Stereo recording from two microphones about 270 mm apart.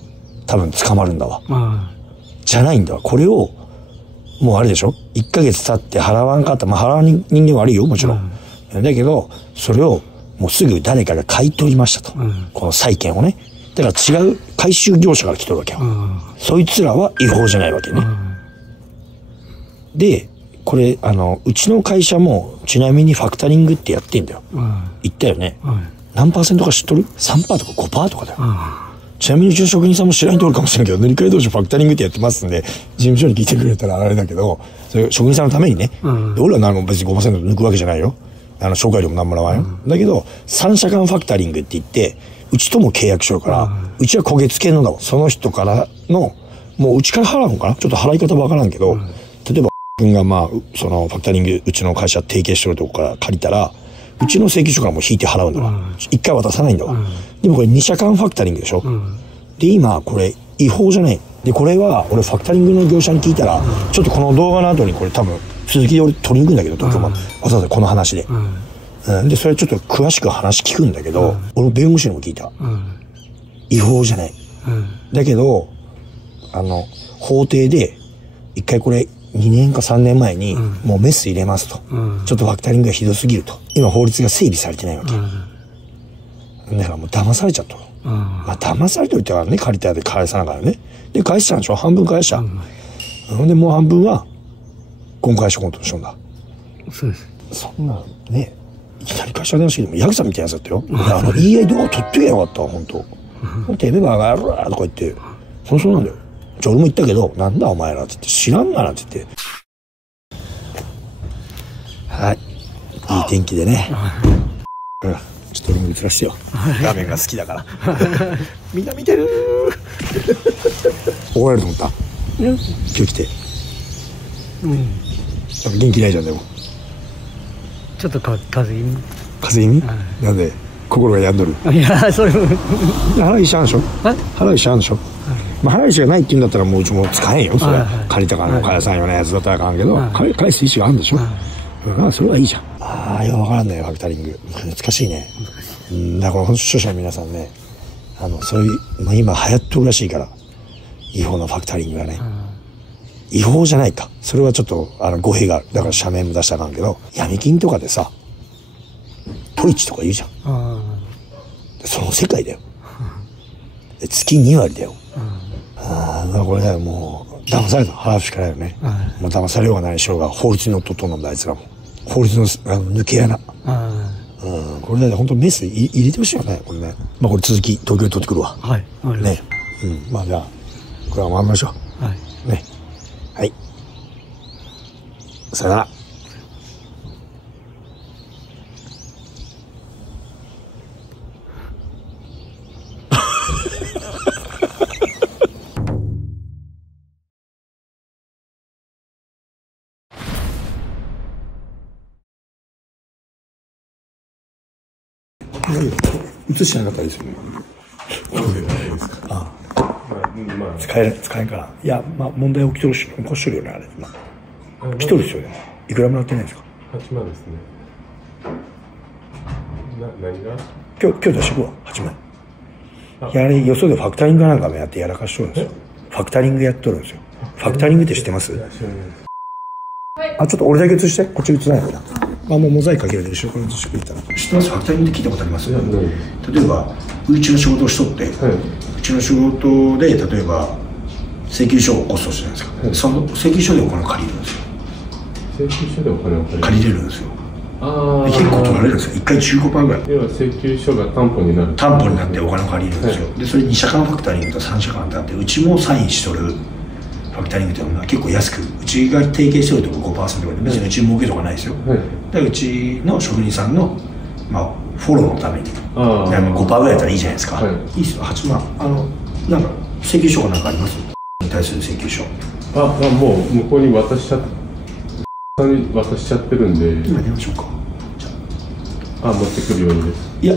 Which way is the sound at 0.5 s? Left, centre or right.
Centre.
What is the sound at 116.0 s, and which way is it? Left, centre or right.
Speech, right.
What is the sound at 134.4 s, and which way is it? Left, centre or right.
Speech, centre.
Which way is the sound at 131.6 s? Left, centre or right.
Centre.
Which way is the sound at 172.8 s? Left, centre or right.
Centre.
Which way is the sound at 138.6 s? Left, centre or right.
Centre.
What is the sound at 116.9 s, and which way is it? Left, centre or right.
Speech, centre.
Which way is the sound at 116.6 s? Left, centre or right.
Centre.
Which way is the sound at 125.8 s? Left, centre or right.
Right.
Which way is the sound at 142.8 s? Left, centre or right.
Centre.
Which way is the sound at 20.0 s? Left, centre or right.
Centre.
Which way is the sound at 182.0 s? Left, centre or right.
Centre.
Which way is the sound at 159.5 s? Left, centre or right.
Centre.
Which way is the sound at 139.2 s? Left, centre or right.
Centre.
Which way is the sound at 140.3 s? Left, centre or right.
Centre.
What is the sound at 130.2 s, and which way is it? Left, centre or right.
Speech, right.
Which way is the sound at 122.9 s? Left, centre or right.
Centre.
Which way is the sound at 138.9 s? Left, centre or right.
Right.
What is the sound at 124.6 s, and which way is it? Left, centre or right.
Speech, centre.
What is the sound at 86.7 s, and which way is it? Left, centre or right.
Speech, centre.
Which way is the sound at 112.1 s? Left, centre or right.
Centre.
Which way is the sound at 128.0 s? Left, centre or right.
Centre.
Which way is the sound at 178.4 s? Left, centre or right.
Centre.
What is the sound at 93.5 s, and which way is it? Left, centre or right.
Speech, centre.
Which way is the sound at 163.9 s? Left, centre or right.
Centre.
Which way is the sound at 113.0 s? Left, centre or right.
Centre.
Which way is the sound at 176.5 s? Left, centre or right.
Centre.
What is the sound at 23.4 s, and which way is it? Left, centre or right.
Speech, centre.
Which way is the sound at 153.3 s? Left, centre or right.
Centre.